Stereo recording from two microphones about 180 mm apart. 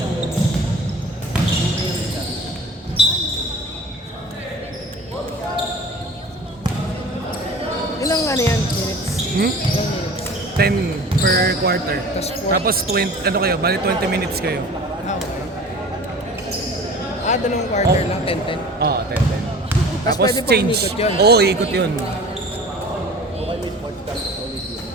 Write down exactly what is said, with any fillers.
Ilang ano yan? Hmm? ten per quarter. Tapos twenty, ano kayo, bali twenty minutes kayo. Ah, okay. Ah, dalawang quarter oh. lang, ten ten? Oo, oh, ten ten. Tapos change. Oo, oh, ikot yun.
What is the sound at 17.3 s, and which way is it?
Speech, 40° left (ahead or behind).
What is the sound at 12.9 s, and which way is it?
Speech, 60° right (ahead or behind).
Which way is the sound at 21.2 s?
65° right (ahead or behind).